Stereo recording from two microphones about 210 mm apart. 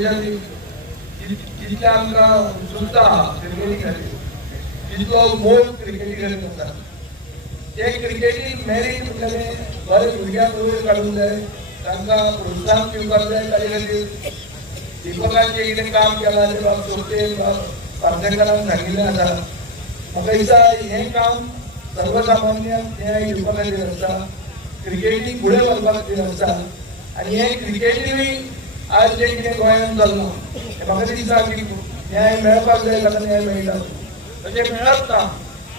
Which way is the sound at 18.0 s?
55° right (ahead or behind).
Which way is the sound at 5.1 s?
55° right (ahead or behind).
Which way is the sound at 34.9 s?
55° right (ahead or behind).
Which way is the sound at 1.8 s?
55° right (ahead or behind).